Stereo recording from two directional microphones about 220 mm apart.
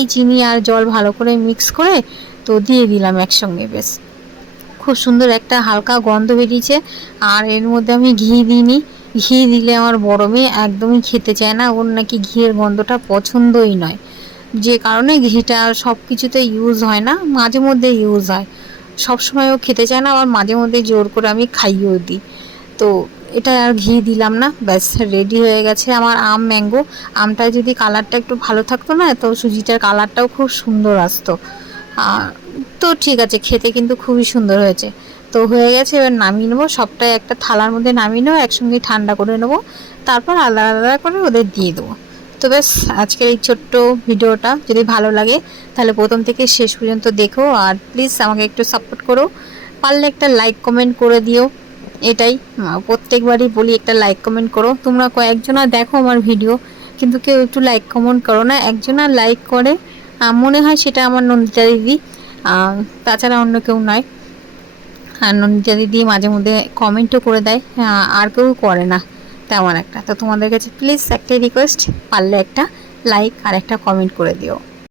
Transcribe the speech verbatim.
চিনি আর জল ভালো করে মিক্স করে তো দিয়ে দিলাম একসঙ্গে। বেশ খুব সুন্দর একটা হালকা গন্ধ বেরিয়েছে। আর এর মধ্যে আমি ঘি দিইনি, ঘি দিলে আমার বড় মেয়ে একদমই খেতে চায় না, ওর নাকি ঘিয়ের গন্ধটা পছন্দই নয়, যে কারণে ঘিটা সব কিছুতে ইউজ হয় না, মাঝে মধ্যে ইউজ হয়, সবসময় ও খেতে চায় না, আবার মাঝে মধ্যে জোর করে আমি খাইয়েও দিই। তো এটা আর ঘি দিলাম না। ব্যাস রেডি হয়ে গেছে আমার আম ম্যাঙ্গো। আমটা যদি কালারটা একটু ভালো থাকতো না তো সুজিটার কালারটাও খুব সুন্দর আসতো। তো ঠিক আছে, খেতে কিন্তু খুবই সুন্দর হয়েছে। তো হয়ে গেছে, এবার নামিয়ে নেবো। সবটাই একটা থালার মধ্যে নামিয়ে নেবো, একসঙ্গে ঠান্ডা করে নেবো, তারপর আলাদা আলাদা করে ওদের দিয়ে দেবো। তো ব্যাস আজকের এই ছোট্ট ভিডিওটা যদি ভালো লাগে তাহলে প্রথম থেকে শেষ পর্যন্ত দেখো, আর প্লিজ আমাকে একটু সাপোর্ট করো, পারলে একটা লাইক কমেন্ট করে দিও। এটাই প্রত্যেকবারই বলি, একটা লাইক কমেন্ট করো। তোমরা কয়েকজনা দেখো আমার ভিডিও, কিন্তু কেউ একটু লাইক কমেন্ট করো না। একজনা লাইক করে, মনে হয় সেটা আমার নন্দিতা দিদি, তাছাড়া অন্য কেউ নয়। আর নন্দিতা দিদি মাঝে মধ্যে কমেন্টও করে দেয়, আর কেউ করে না তেমন একটা। তো তোমাদের কাছে প্লিজ একটাই রিকোয়েস্ট, পারলে একটা লাইক আর একটা কমেন্ট করে দিও।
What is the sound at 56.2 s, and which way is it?
Speech, 20° right (ahead or behind).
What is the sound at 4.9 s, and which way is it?
Speech, 15° right (ahead or behind).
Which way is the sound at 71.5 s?
25° right (ahead or behind).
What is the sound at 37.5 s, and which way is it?
A woman's voice, 20° right (ahead or behind).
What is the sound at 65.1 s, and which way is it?
A woman's voice, 20° right (ahead or behind).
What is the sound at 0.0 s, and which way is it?
Speech, 20° right (ahead or behind).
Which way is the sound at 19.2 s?
20° right (ahead or behind).